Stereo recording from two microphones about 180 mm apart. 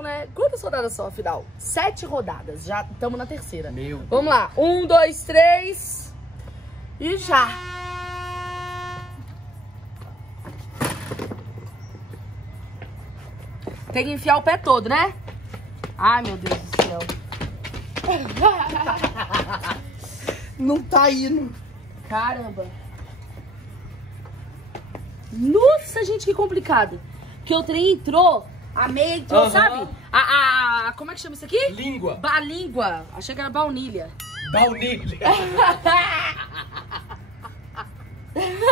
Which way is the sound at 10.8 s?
5° left (ahead or behind).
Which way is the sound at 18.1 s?
40° right (ahead or behind).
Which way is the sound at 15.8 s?
5° left (ahead or behind).